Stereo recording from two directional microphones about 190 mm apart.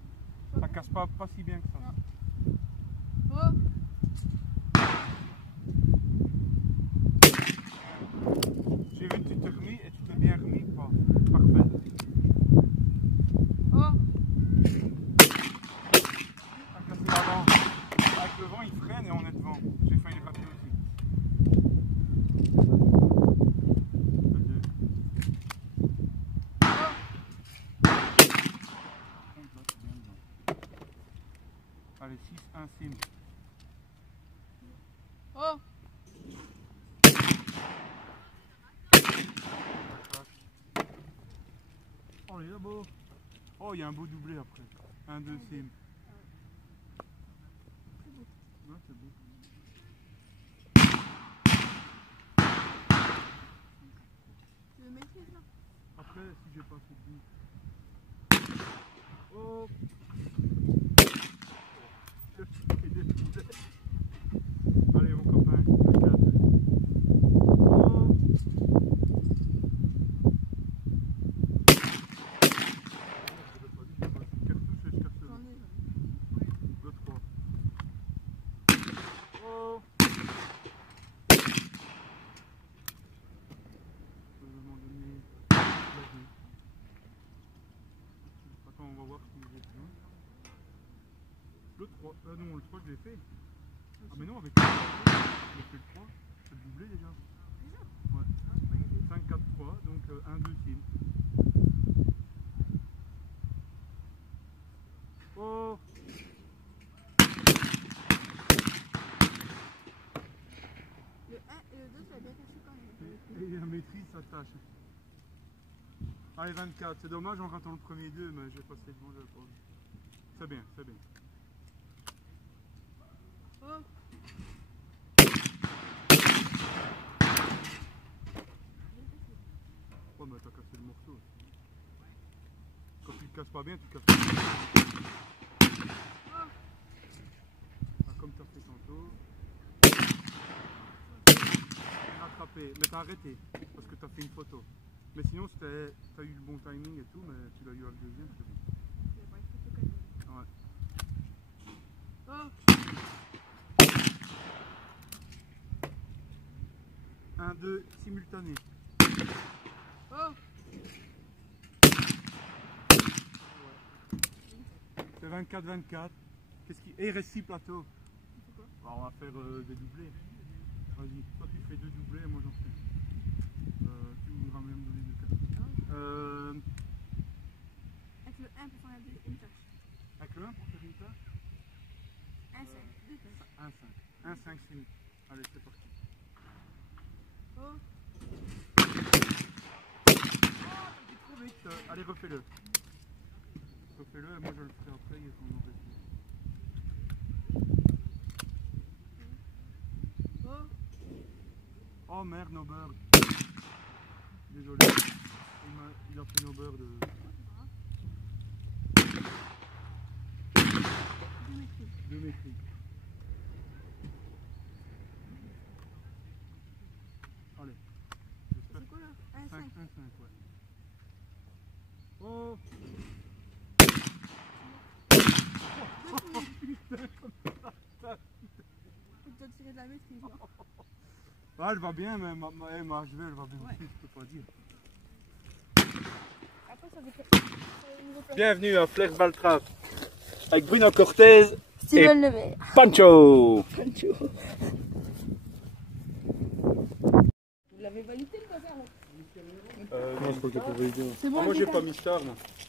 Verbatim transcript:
Ça casse pas, pas si bien que ça. Non. Oh. J'ai vu que tu te remis et tu t'es bien remis quoi. Parfait. Oh. Ça casse pas avant. Avec le vent il freine et on est devant. J'ai failli les rater aussi. Allez, six, un sim. Oh. Oh, il est là-bas. Oh, il y a un beau doublé après. Un, deux, sim. Ouais, c'est beau. Tu veux maîtriser là? Après, si j'ai pas assez de billes. Oh. Allez mon copain, regarde. Oh. deux, trois. Oh. Attends, on va voir si j'ai bien. Le trois, ah non, le trois je l'ai fait. Ah mais non, avec le trois, j'ai fait le trois, c'est le doublé déjà. Ouais. cinq, quatre, trois, donc euh, un, deux, sim. Oh. Le un et le deux, ça a bien caché quand même. Et, et la maîtrise, ça tâche. Allez, vingt-quatre, c'est dommage en ratant le premier deux, mais j'ai passé devant le pôle. C'est bien, c'est bien. Oh. Oh mais t'as cassé le morceau. Quand tu le casses pas bien, tu casses pas bien. Ah, comme t'as fait tantôt. T'as rattrapé, mais t'as arrêté parce que t'as fait une photo. Mais sinon t'as eu le bon timing et tout, mais tu l'as eu à le deuxième, c'est bon. Ouais. Oh. un, deux, simultané. Oh. C'est vingt-quatre, vingt-quatre. Qu'est-ce qui... Et il reste six plateaux. Alors, on va faire euh, des doublés. Vas-y, toi tu fais deux doublés et moi j'en fais. Euh, tu voudras même donner deux cartes. Euh... Avec le un pour faire une tâche. Avec le un pour faire une tâche un, cinq. Deux tâches. un, cinq. un, cinq, six. Allez, c'est parti. Oh. C'est trop vite. Allez, refais-le. Refais-le et moi je le ferai après et on en reste. Oh. Oh merde, no bird. Désolé. Il a, il a fait no bird. De... Deux métriques. Deux métriques. Allez. C'est quoi là? un, cinq. un, cinq, ouais. Oh. Oh, oh putain, comme ça. Faut te tirer de la maîtrise là. Ah, elle va bien, mais ma, ma, ma H V elle va bien ouais. Aussi, je peux pas dire. Après, ça dépend. Bienvenue à Flex Valtrap avec Bruno Cortez Steven et Pancho. Pancho. Vous l'avez validé le bazar? Euh, non, je crois qu'il n'y a pas validé. C'est bon, ah, moi j'ai pas mis star, moi.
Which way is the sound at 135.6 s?
15° right (ahead or behind).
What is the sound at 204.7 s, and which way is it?
Speech, 5° right (ahead or behind).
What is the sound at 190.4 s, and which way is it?
Gunshot, 15° right (ahead or behind).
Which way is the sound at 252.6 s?
40° right (ahead or behind).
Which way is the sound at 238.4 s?
Centre (ahead or behind).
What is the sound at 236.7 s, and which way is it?
Speech, 10° right (ahead or behind).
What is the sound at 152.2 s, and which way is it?
Artillery fire, 10° right (ahead or behind).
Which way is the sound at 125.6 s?
20° left (ahead or behind).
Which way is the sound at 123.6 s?
10° right (ahead or behind).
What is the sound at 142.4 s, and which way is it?
Speech, 10° right (ahead or behind).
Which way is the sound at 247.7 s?
45° left (ahead or behind).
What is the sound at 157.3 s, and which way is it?
Cap gun, 15° right (ahead or behind).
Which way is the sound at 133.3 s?
15° right (ahead or behind).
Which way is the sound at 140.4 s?
40° left (ahead or behind).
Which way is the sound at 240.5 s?
30° left (ahead or behind).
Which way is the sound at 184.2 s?
15° right (ahead or behind).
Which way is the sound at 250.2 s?
35° left (ahead or behind).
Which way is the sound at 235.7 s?
15° right (ahead or behind).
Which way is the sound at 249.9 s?
20° left (ahead or behind).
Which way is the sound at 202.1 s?
15° right (ahead or behind).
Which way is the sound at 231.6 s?
15° right (ahead or behind).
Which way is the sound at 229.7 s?
15° right (ahead or behind).